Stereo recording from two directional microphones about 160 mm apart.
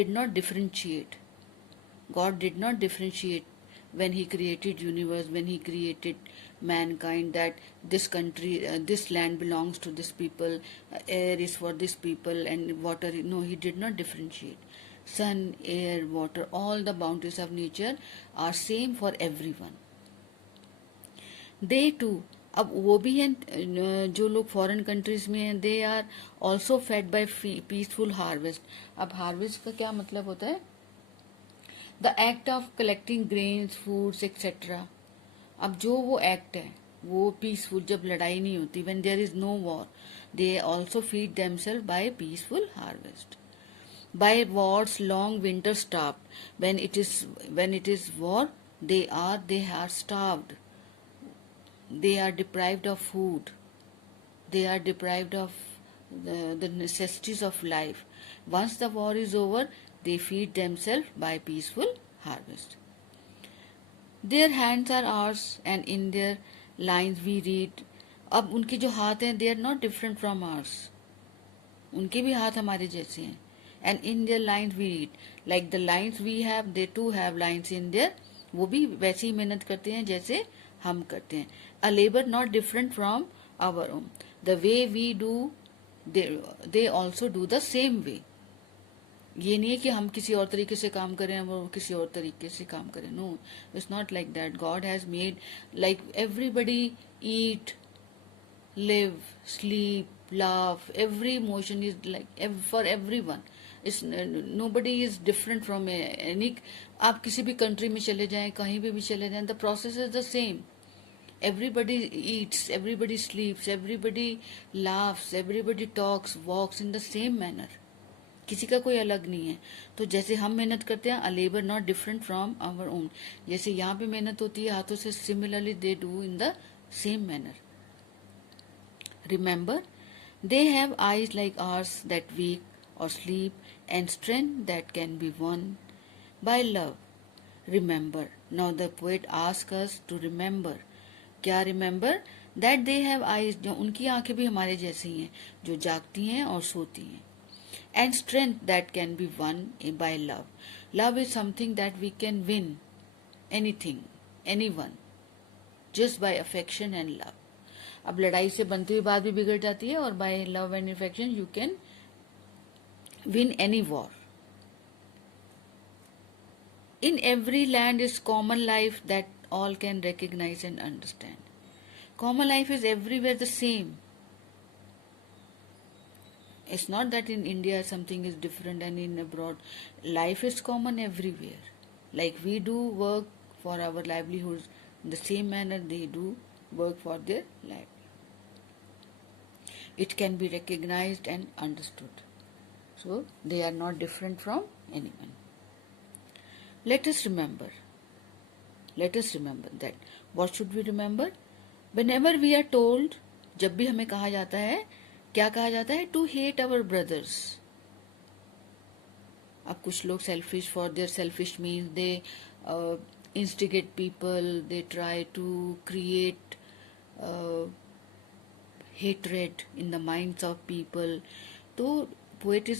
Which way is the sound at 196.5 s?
40° left (ahead or behind).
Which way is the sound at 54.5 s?
40° left (ahead or behind).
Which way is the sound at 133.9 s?
40° left (ahead or behind).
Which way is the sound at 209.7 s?
40° left (ahead or behind).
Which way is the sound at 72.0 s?
40° left (ahead or behind).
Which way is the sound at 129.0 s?
35° left (ahead or behind).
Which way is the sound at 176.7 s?
45° left (ahead or behind).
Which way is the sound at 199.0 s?
40° left (ahead or behind).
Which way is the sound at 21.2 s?
45° left (ahead or behind).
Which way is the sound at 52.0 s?
45° left (ahead or behind).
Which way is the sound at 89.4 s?
45° left (ahead or behind).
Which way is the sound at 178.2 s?
40° left (ahead or behind).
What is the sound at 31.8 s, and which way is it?
A woman's voice, 35° left (ahead or behind).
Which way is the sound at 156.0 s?
40° left (ahead or behind).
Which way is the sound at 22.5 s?
40° left (ahead or behind).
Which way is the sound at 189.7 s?
40° left (ahead or behind).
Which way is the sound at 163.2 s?
45° left (ahead or behind).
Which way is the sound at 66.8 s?
40° left (ahead or behind).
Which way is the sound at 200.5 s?
40° left (ahead or behind).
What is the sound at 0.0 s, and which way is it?
Speech, 45° left (ahead or behind).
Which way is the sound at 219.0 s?
45° left (ahead or behind).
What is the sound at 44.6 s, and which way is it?
Speech, 40° left (ahead or behind).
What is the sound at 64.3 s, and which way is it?
Speech, 40° left (ahead or behind).